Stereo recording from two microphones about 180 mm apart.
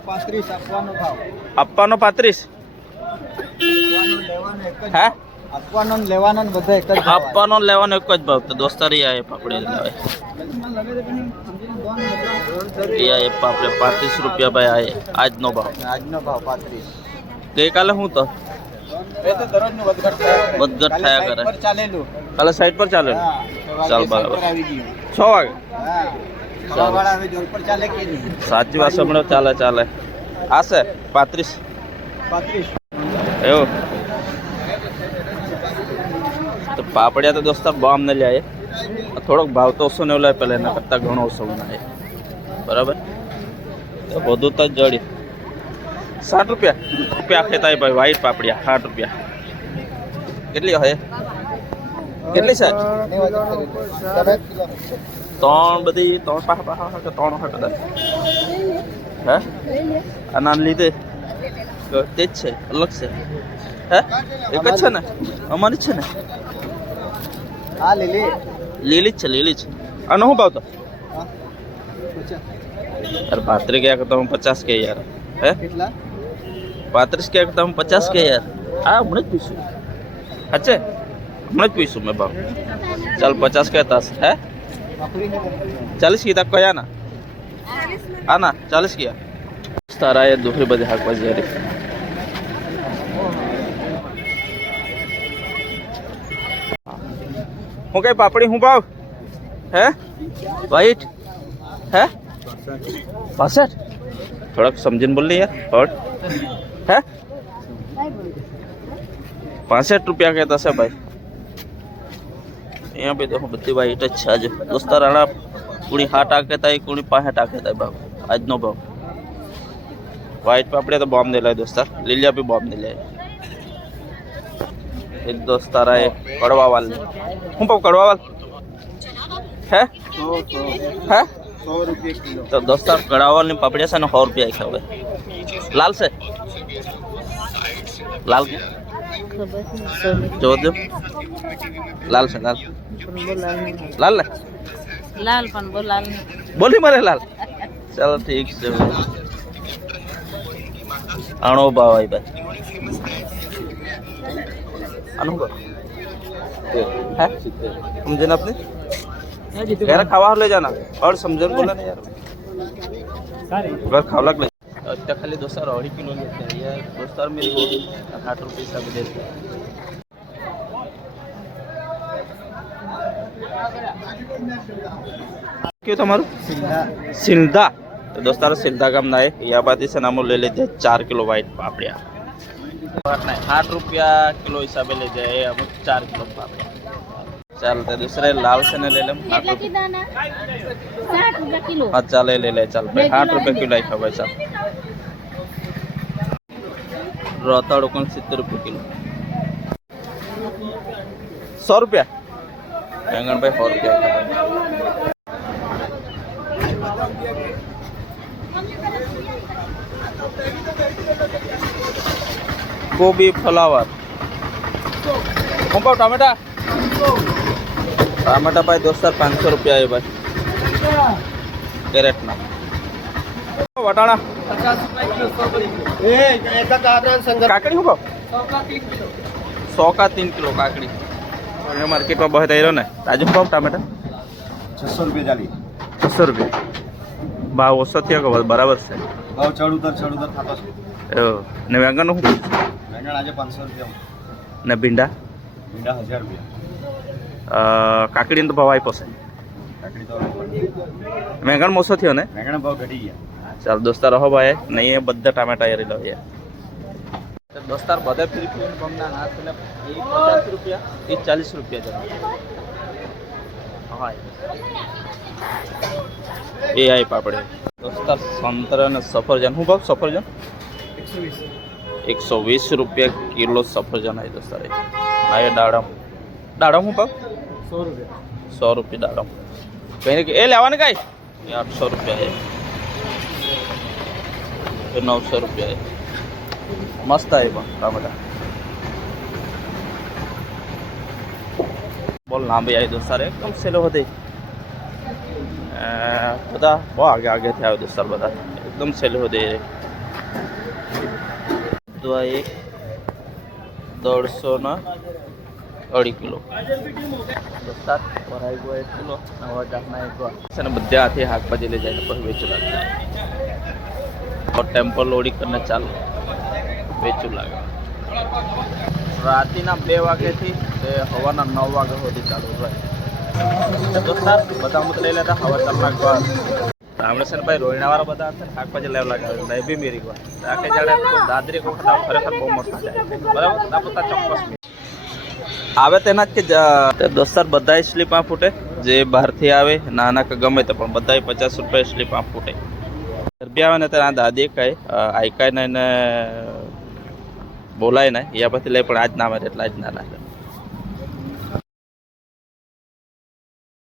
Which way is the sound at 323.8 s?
25° left (ahead or behind).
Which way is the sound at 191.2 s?
60° right (ahead or behind).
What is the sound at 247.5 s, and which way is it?
Speech, 15° left (ahead or behind).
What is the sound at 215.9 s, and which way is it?
Speech, 25° left (ahead or behind).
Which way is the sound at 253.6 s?
10° right (ahead or behind).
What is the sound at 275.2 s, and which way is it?
Speech, 10° left (ahead or behind).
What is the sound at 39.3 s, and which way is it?
Speech, 10° left (ahead or behind).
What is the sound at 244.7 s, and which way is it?
Speech, 15° left (ahead or behind).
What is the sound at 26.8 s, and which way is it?
A man's voice, 25° left (ahead or behind).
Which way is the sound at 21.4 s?
30° left (ahead or behind).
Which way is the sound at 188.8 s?
10° left (ahead or behind).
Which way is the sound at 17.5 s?
Centre (ahead or behind).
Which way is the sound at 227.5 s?
15° left (ahead or behind).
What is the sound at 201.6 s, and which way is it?
Speech, 10° left (ahead or behind).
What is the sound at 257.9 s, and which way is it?
Speech, 10° right (ahead or behind).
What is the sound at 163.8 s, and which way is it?
A man's voice, 15° left (ahead or behind).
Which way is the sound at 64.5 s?
10° left (ahead or behind).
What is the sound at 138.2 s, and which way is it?
A man's voice, centre (ahead or behind).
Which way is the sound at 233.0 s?
20° left (ahead or behind).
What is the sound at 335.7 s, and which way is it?
Speech, 5° left (ahead or behind).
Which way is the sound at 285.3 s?
5° left (ahead or behind).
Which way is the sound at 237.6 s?
15° left (ahead or behind).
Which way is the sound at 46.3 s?
10° left (ahead or behind).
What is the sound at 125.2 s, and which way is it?
Speech, 10° left (ahead or behind).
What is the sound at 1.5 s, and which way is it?
Speech, 10° left (ahead or behind).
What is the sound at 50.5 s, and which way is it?
Speech, centre (ahead or behind).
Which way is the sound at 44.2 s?
30° left (ahead or behind).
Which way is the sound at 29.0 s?
5° right (ahead or behind).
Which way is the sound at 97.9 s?
15° left (ahead or behind).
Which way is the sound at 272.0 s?
10° left (ahead or behind).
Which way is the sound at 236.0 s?
15° left (ahead or behind).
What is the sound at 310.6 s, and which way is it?
Speech, 5° left (ahead or behind).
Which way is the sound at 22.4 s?
20° left (ahead or behind).